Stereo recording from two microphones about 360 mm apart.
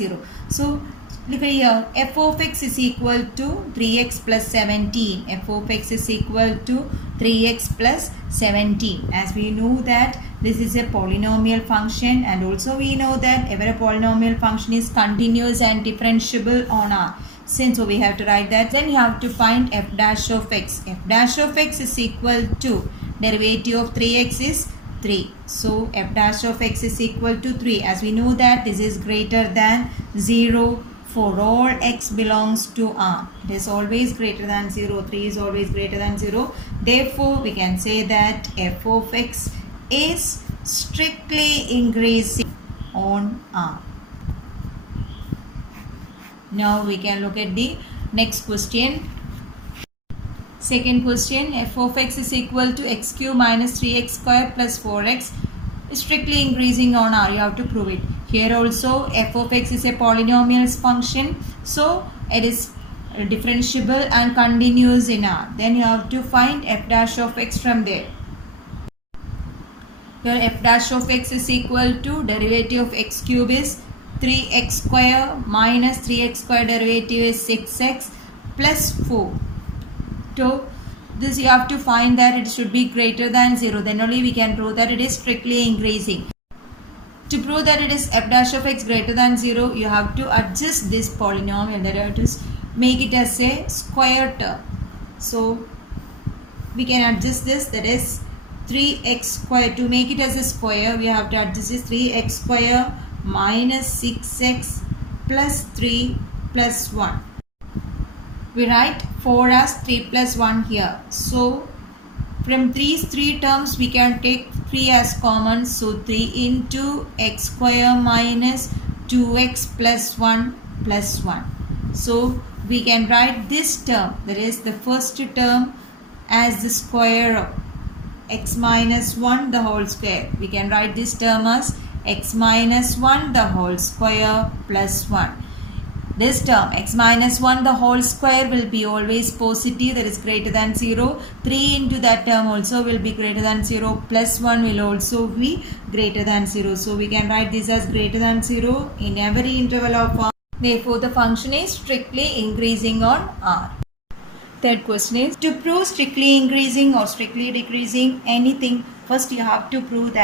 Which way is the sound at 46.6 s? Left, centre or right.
Centre.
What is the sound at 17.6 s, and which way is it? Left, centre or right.
A woman's voice, centre.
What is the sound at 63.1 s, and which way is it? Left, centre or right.
A woman's voice, centre.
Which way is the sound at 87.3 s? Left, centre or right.
Centre.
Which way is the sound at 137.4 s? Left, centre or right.
Centre.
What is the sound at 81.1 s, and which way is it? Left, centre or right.
A woman's voice, centre.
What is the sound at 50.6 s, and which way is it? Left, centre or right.
A woman's voice, centre.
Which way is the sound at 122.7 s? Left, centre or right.
Centre.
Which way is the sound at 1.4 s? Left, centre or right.
Centre.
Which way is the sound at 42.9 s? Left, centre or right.
Right.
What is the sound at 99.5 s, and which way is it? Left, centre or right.
A woman's voice, centre.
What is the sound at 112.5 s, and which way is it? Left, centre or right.
A woman's voice, centre.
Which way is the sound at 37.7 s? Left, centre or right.
Centre.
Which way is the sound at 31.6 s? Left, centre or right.
Centre.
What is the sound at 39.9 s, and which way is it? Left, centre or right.
A woman's voice, centre.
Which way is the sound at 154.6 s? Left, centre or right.
Centre.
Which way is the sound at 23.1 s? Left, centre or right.
Centre.